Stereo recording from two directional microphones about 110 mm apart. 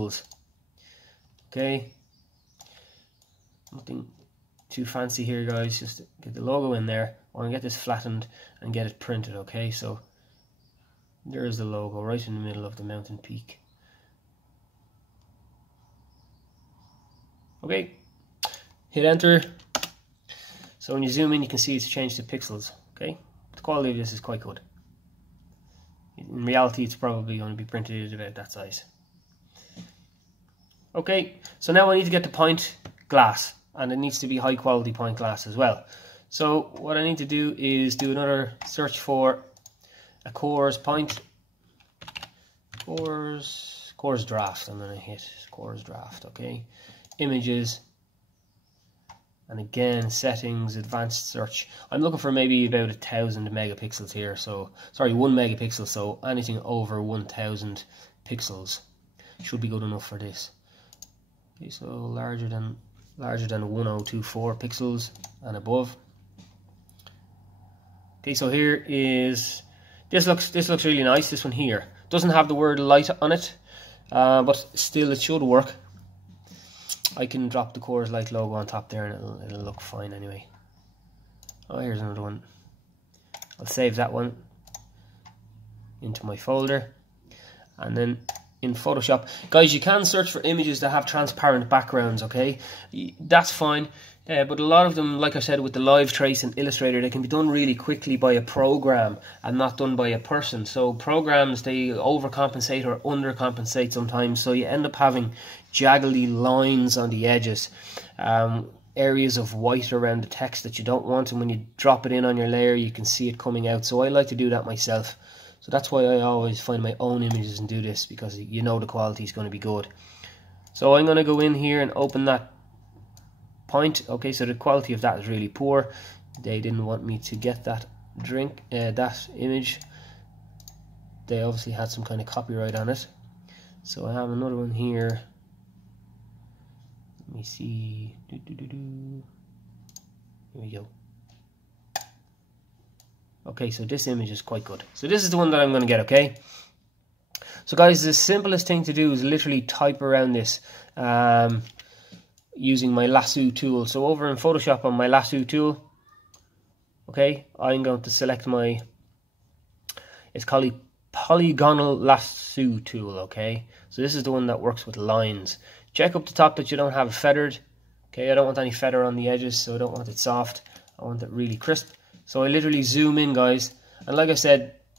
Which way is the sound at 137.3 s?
25° right (ahead or behind).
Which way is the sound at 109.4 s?
25° right (ahead or behind).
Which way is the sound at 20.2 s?
35° right (ahead or behind).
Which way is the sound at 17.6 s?
15° right (ahead or behind).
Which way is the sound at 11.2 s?
15° right (ahead or behind).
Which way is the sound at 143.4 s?
20° right (ahead or behind).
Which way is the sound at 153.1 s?
40° right (ahead or behind).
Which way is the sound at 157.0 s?
15° right (ahead or behind).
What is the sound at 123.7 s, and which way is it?
Speech, 25° right (ahead or behind).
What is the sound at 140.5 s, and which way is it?
Speech, 20° right (ahead or behind).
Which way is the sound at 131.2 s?
40° right (ahead or behind).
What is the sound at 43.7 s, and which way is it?
Speech, 40° right (ahead or behind).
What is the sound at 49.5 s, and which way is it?
Speech, 30° right (ahead or behind).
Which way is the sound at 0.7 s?
30° right (ahead or behind).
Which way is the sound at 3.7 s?
20° right (ahead or behind).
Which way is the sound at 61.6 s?
40° right (ahead or behind).